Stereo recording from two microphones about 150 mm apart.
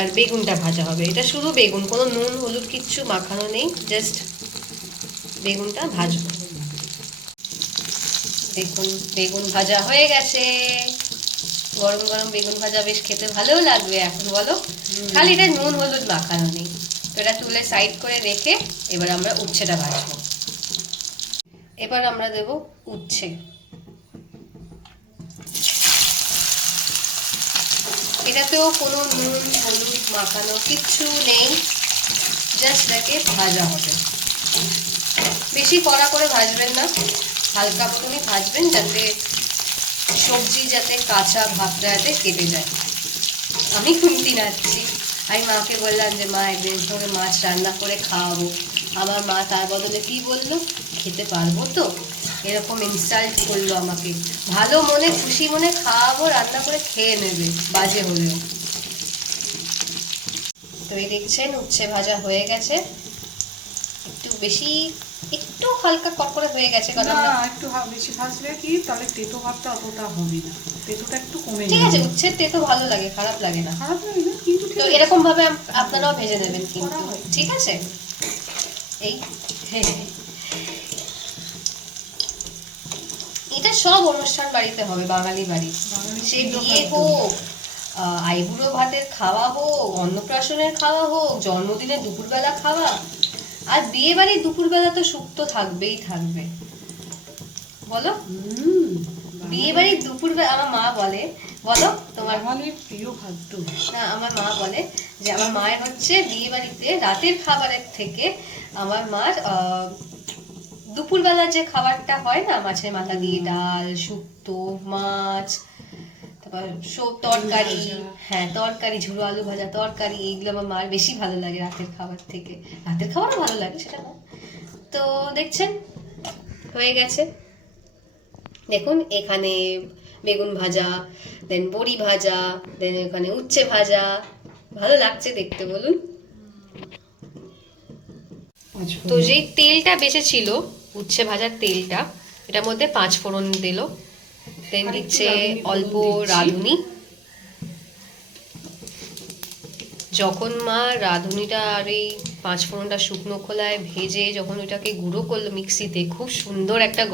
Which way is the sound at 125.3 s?
50° left (ahead or behind).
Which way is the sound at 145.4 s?
Centre (ahead or behind).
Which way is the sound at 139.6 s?
Centre (ahead or behind).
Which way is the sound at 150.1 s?
Centre (ahead or behind).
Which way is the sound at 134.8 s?
45° left (ahead or behind).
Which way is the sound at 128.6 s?
50° left (ahead or behind).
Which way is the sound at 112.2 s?
50° left (ahead or behind).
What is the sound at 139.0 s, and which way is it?
A woman's voice, 15° left (ahead or behind).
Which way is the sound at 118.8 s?
50° left (ahead or behind).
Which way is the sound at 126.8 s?
50° left (ahead or behind).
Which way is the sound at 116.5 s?
60° left (ahead or behind).